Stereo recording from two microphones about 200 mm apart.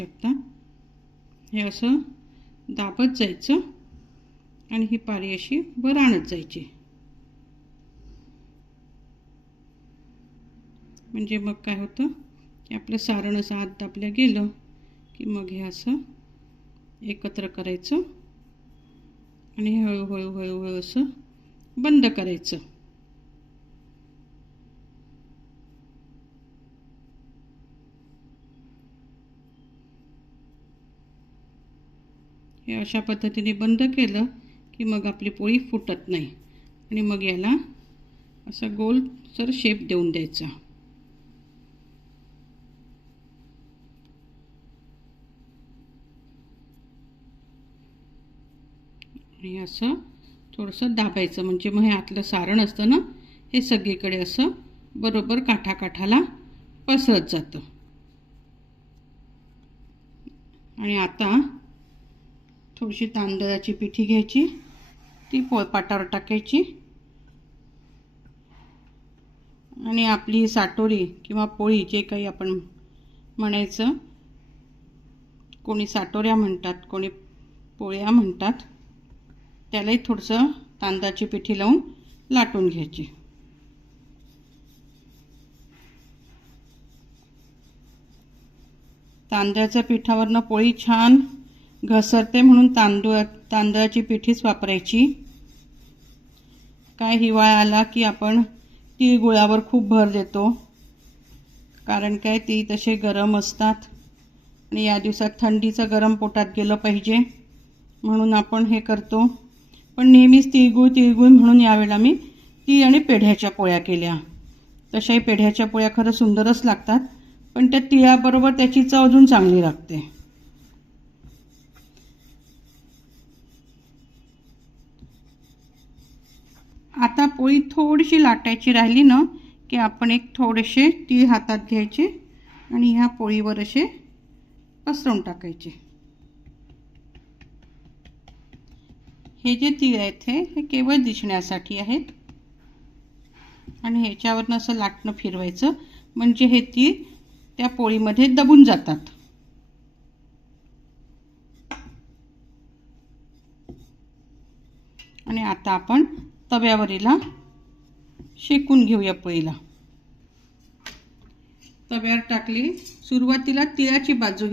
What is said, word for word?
शकता हे असं दाबत जायचं आणि ही पारी अशी वर आणत जायची, म्हणजे मग काय होतं की आपलं सारण असं आत दाबलं गेलं की मग हे असं एकत्र करायचं आणि हळूहळू हळूहळू असं बंद करायचं. हे अशा पद्धतीने बंद केलं की मग आपली पोळी फुटत नाही आणि मग याला असा गोल सर शेप देऊन द्यायचा. आणि असं थोडंसं दाबायचं म्हणजे मग हे आतलं सारण असतं ना हे सगळीकडे असं बरोबर काठाकाठाला पसरत जातं. आणि आता थोडीशी तांदळाची पिठी घ्यायची, ती पोळपाटावर टाकायची आणि आपली साटोरी किंवा पोळी जे काही आपण म्हणायचं, कोणी साटोऱ्या म्हणतात कोणी पोळ्या म्हणतात, त्यालाही थोडंसं तांदळाची पिठी लावून लाटून घ्यायची. तांदळाच्या पिठावरनं पोळी छान घसरते म्हणून तांदूळ तांदळाची पिठीच वापरायची. काय हिवाळा आला की आपण तिळगुळावर खूप भर देतो, कारण काय ती तसे गरम असतात आणि या दिवसात थंडीचं गरम पोटात गेलं पाहिजे म्हणून आपण हे करतो. पण नेहमीच तिळगुळ तिळगुळ म्हणून यावेळेला मी तीळ आणि पेढ्याच्या पोळ्या केल्या. तशाही पेढ्याच्या पोळ्या खरं सुंदरच लागतात, पण त्या तिळाबरोबर त्याची चव अजून चांगली लागते. आता पोळी थोडीशी लाटायची राहिली ना की आपण एक थोडेसे तीळ हातात घ्यायचे आणि ह्या पोळीवर असे पसरवून टाकायचे. हे जे तीळ आहेत हे केवळ दिसण्यासाठी आहेत आणि ह्याच्यावरनं असं लाटणं फिरवायचं म्हणजे हे तीळ त्या पोळीमध्ये दबून जातात. आणि आता आपण तव्यावरीला शेकून घेऊया पोळीला. तव्यावर टाकली, सुरुवातीला तिळाची बाजू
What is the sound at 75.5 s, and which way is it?
Speech, 30° right (ahead or behind).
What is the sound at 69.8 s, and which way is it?
Speech, 25° right (ahead or behind).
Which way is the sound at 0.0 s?
40° right (ahead or behind).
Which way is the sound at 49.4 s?
35° right (ahead or behind).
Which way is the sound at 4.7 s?
35° right (ahead or behind).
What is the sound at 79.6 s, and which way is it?
Speech, 30° right (ahead or behind).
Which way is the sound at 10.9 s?
35° right (ahead or behind).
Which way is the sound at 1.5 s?
40° right (ahead or behind).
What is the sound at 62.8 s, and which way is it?
Speech, 40° right (ahead or behind).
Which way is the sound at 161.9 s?
30° right (ahead or behind).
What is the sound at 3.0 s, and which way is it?
Speech, 35° right (ahead or behind).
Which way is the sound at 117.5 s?
35° right (ahead or behind).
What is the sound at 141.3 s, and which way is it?
A woman's voice, 30° right (ahead or behind).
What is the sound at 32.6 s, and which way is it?
Speech, 40° right (ahead or behind).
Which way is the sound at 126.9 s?
10° right (ahead or behind).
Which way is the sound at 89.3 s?
35° right (ahead or behind).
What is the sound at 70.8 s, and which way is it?
Speech, 25° right (ahead or behind).